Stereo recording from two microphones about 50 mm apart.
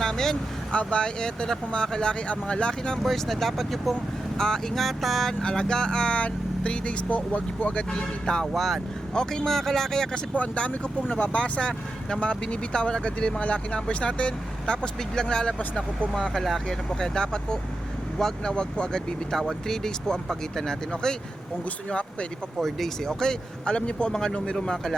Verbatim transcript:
namin. Abay, eto na po mga kalaki ang mga lucky numbers na dapat nyo pong uh, ingatan, alagaan. three days po, huwag nyo po agad ibitawan. Okay mga kalaki, kasi po ang dami ko pong nababasa ng mga binibitawan agad nila yung mga lucky numbers natin, tapos biglang lalabas na ko po mga kalaki. Ano po, kaya dapat po wag na wag po agad bibitawan. three days po ang pagitan natin. Okay, kung gusto nyo nga po, pwede pa four days eh. Okay, alam nyo po ang mga numero mga kalaki.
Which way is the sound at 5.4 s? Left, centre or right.
Centre.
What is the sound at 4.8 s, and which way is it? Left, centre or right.
Speech, centre.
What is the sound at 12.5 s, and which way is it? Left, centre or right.
Speech, left.